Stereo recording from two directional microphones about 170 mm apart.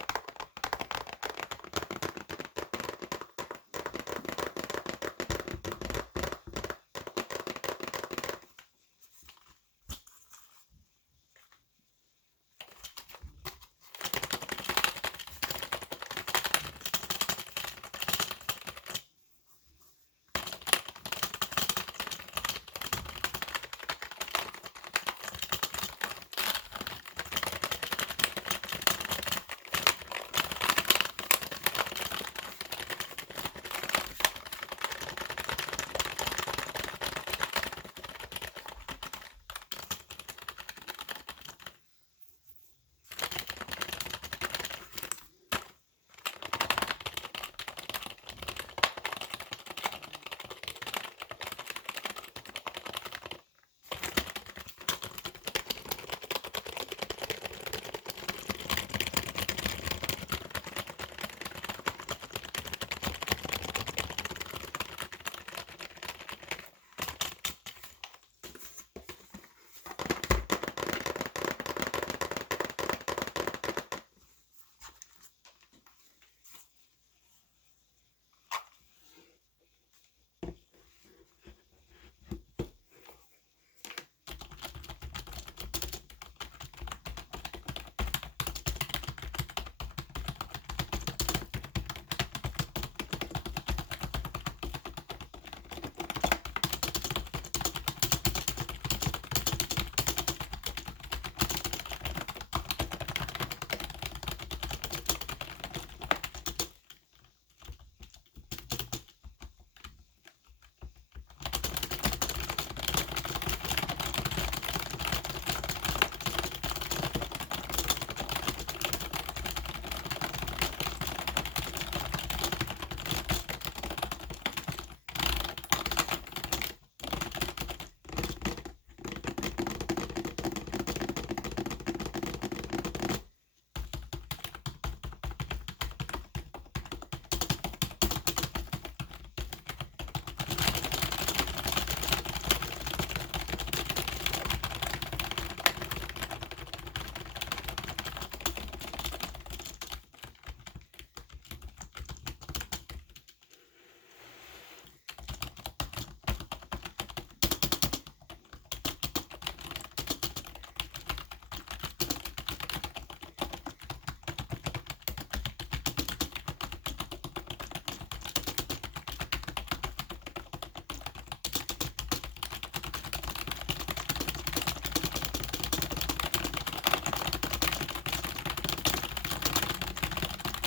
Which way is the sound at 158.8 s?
25° left (ahead or behind).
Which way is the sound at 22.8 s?
10° left (ahead or behind).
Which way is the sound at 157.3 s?
25° left (ahead or behind).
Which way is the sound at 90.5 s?
40° left (ahead or behind).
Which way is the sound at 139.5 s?
40° left (ahead or behind).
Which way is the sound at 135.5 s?
40° left (ahead or behind).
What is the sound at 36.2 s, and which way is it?
Engine, 15° left (ahead or behind).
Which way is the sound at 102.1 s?
45° left (ahead or behind).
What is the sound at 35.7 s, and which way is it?
Sewing machine, centre (ahead or behind).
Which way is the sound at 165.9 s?
25° left (ahead or behind).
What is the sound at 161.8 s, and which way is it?
Typing, 30° left (ahead or behind).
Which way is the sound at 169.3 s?
35° left (ahead or behind).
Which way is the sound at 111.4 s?
30° left (ahead or behind).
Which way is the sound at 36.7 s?
Centre (ahead or behind).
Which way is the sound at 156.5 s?
35° left (ahead or behind).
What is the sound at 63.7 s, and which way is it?
Typing, 15° left (ahead or behind).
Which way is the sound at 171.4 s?
25° left (ahead or behind).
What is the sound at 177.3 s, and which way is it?
Typing, 25° left (ahead or behind).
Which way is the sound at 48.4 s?
5° left (ahead or behind).